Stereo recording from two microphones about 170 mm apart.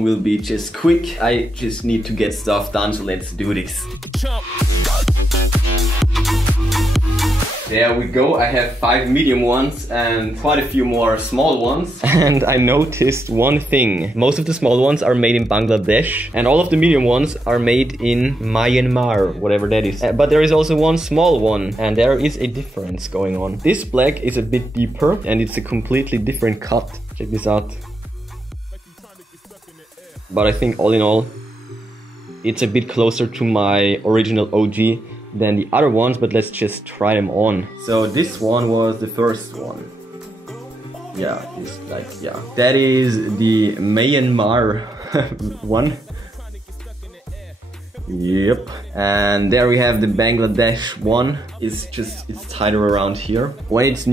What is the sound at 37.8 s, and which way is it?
Speech, 20° right (ahead or behind).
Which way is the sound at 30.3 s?
5° right (ahead or behind).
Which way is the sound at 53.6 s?
20° right (ahead or behind).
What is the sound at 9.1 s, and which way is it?
Speech, 15° right (ahead or behind).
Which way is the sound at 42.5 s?
20° right (ahead or behind).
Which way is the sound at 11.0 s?
10° right (ahead or behind).